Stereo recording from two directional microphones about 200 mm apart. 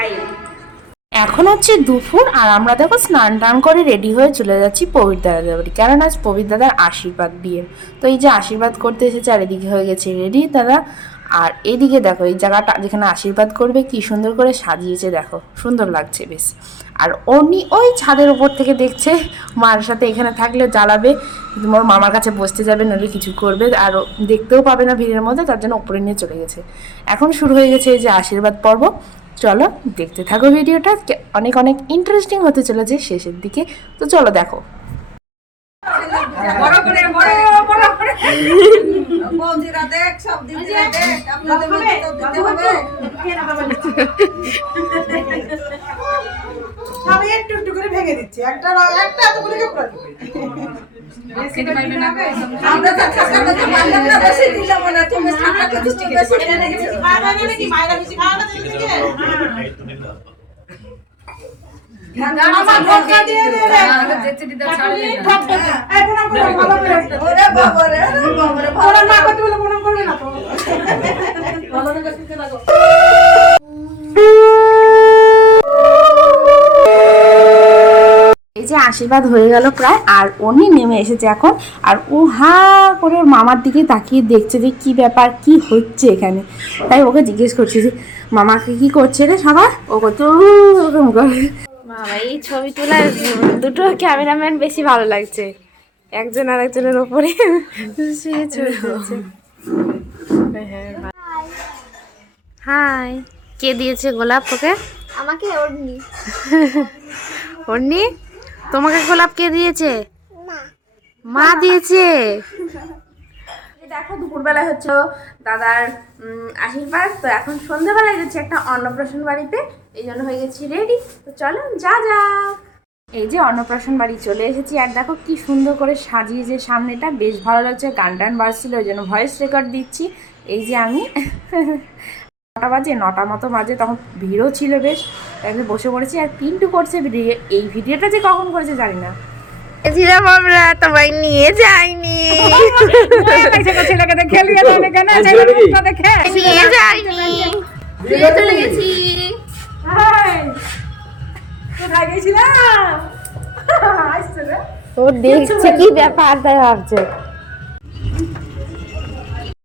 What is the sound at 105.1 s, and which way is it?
A woman's voice, 25° right (ahead or behind).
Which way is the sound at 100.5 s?
5° right (ahead or behind).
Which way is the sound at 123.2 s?
20° right (ahead or behind).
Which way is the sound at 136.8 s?
15° right (ahead or behind).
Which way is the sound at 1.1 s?
25° right (ahead or behind).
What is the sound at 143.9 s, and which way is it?
A man's voice, 50° left (ahead or behind).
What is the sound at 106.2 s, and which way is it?
A woman's voice, 10° right (ahead or behind).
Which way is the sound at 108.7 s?
15° right (ahead or behind).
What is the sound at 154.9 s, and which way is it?
A woman's voice, 35° right (ahead or behind).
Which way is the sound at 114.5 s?
Centre (ahead or behind).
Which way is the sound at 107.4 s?
15° right (ahead or behind).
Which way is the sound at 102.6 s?
Centre (ahead or behind).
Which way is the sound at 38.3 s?
20° right (ahead or behind).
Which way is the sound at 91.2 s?
15° right (ahead or behind).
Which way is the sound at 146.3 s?
5° right (ahead or behind).